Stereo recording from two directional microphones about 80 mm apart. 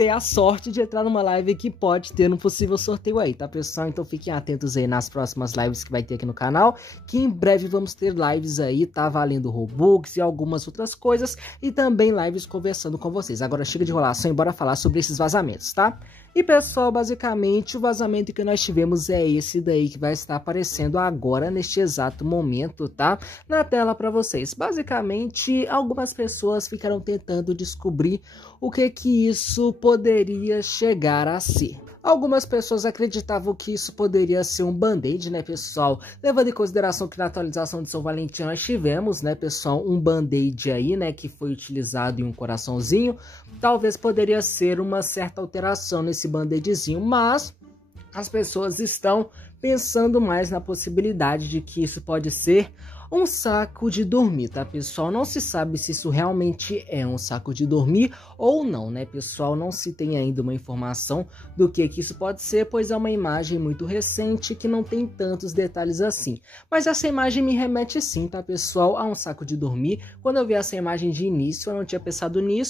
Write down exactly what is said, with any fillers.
ter a sorte de entrar numa live que pode ter um possível sorteio aí, tá, pessoal? Então fiquem atentos aí nas próximas lives que vai ter aqui no canal, que em breve vamos ter lives aí, tá, valendo Robux e algumas outras coisas, e também lives conversando com vocês. Agora chega de enrolação e bora falar sobre esses vazamentos, tá? E pessoal, basicamente o vazamento que nós tivemos é esse daí que vai estar aparecendo agora neste exato momento, tá? Na tela para vocês. Basicamente, algumas pessoas ficaram tentando descobrir o que que isso poderia chegar a ser. Algumas pessoas acreditavam que isso poderia ser um band-aid, né, pessoal? Levando em consideração que na atualização de São Valentim nós tivemos, né, pessoal, um band-aid aí, né, que foi utilizado em um coraçãozinho. Talvez poderia ser uma certa alteração nesse band-aidzinho, mas as pessoas estão pensando mais na possibilidade de que isso pode ser um saco de dormir, tá, pessoal? Não se sabe se isso realmente é um saco de dormir ou não, né, pessoal? Não se tem ainda uma informação do que que isso pode ser, pois é uma imagem muito recente que não tem tantos detalhes assim. Mas essa imagem me remete sim, tá, pessoal, a um saco de dormir. Quando eu vi essa imagem de início, eu não tinha pensado nisso.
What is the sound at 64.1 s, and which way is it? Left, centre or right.
Speech, left.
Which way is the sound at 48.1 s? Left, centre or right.
Centre.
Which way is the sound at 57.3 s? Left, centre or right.
Left.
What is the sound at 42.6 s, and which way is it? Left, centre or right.
Speech, left.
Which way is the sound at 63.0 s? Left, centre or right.
Left.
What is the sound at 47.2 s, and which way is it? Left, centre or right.
Speech, left.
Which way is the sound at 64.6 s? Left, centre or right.
Centre.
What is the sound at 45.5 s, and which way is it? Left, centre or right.
Speech, left.